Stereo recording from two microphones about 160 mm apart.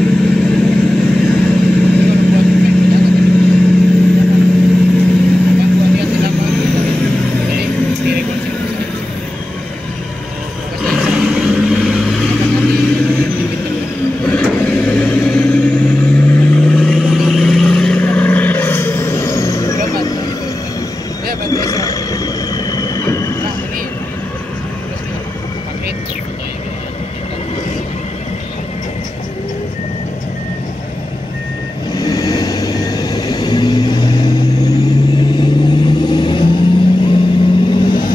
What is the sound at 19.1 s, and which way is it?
Vehicle, 15° left (ahead or behind).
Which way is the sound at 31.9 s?
25° left (ahead or behind).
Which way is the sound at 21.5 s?
20° left (ahead or behind).